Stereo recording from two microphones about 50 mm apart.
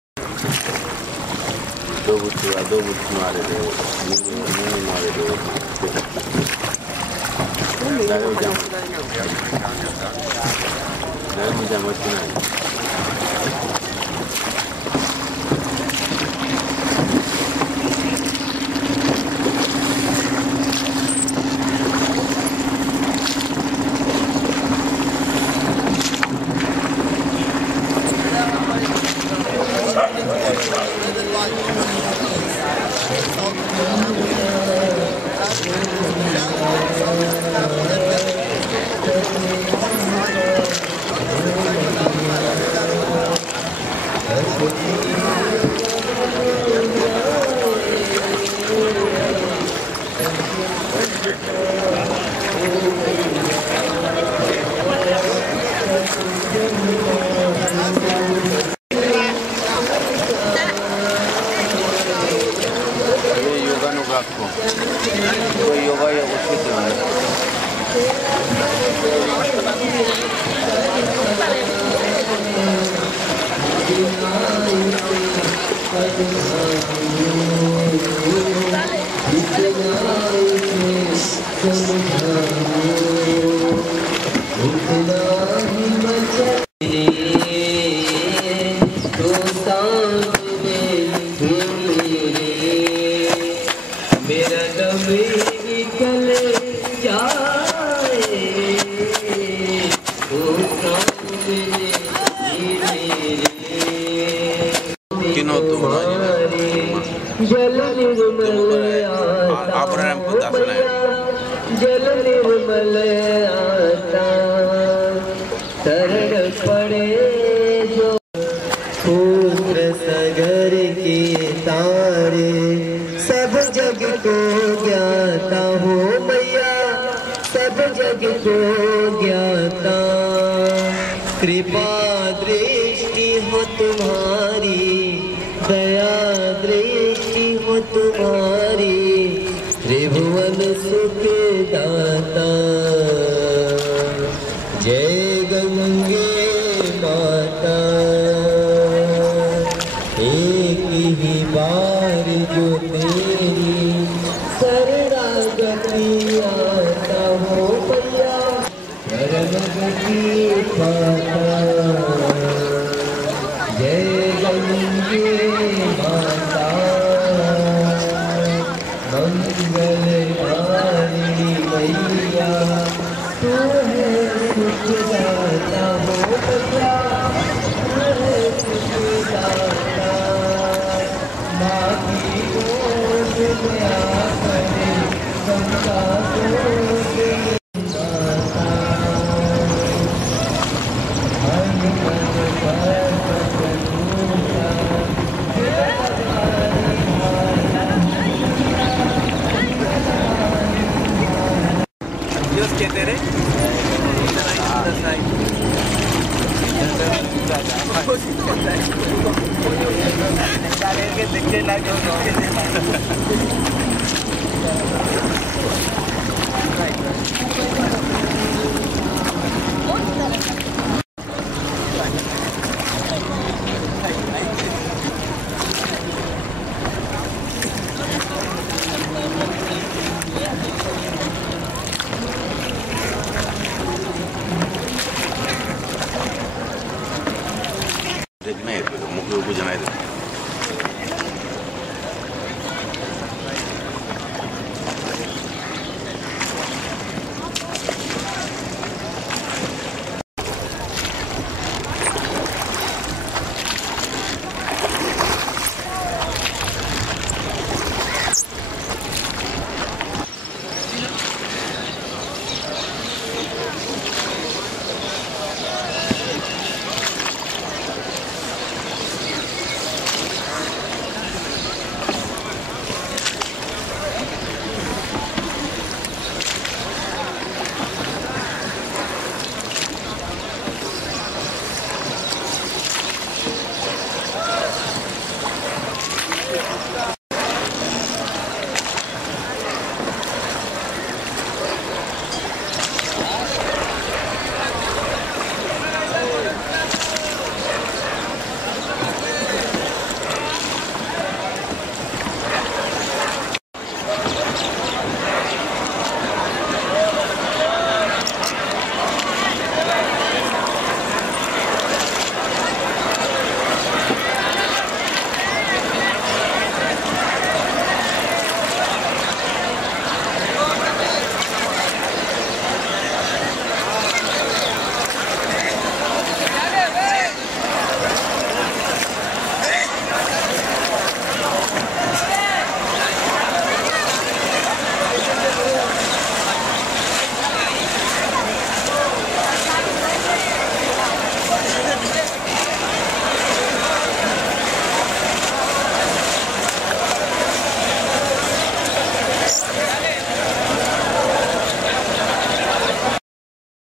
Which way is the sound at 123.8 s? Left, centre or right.
Right.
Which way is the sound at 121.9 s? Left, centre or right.
Right.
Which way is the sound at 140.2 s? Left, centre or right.
Right.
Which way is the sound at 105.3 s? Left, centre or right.
Centre.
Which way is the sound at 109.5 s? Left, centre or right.
Centre.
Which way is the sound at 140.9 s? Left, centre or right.
Right.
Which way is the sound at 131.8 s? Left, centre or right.
Right.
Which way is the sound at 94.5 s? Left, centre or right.
Left.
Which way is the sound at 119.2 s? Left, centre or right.
Right.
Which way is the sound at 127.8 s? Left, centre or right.
Right.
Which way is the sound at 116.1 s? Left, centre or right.
Left.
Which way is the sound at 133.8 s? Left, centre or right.
Right.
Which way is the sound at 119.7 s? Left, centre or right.
Right.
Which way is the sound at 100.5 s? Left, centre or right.
Left.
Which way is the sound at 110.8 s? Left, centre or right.
Left.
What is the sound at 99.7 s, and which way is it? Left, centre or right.
Pigeon, centre.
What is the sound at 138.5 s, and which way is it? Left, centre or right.
Music, right.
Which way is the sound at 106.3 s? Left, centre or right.
Left.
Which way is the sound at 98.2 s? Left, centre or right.
Centre.